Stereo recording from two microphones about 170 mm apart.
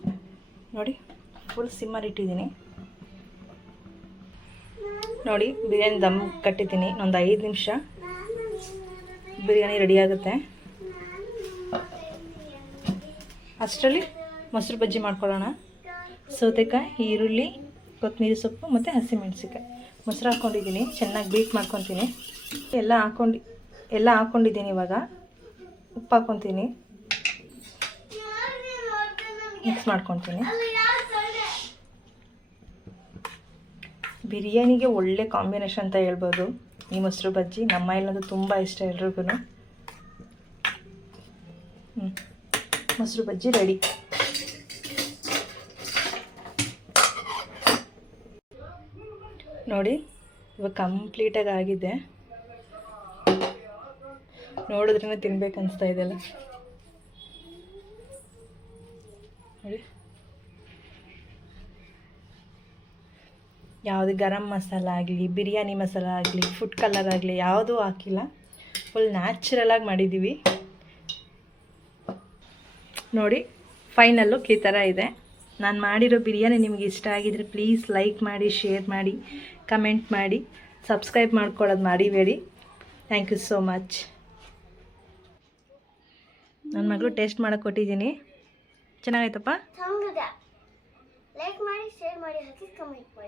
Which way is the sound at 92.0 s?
10° left (ahead or behind).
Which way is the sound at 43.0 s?
20° left (ahead or behind).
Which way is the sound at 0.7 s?
10° left (ahead or behind).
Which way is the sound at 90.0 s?
15° left (ahead or behind).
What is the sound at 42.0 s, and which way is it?
Speech, 5° left (ahead or behind).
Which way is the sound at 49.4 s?
5° left (ahead or behind).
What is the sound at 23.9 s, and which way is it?
A woman's voice, 10° left (ahead or behind).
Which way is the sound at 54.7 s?
10° left (ahead or behind).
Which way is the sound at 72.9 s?
5° left (ahead or behind).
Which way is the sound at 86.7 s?
Centre (ahead or behind).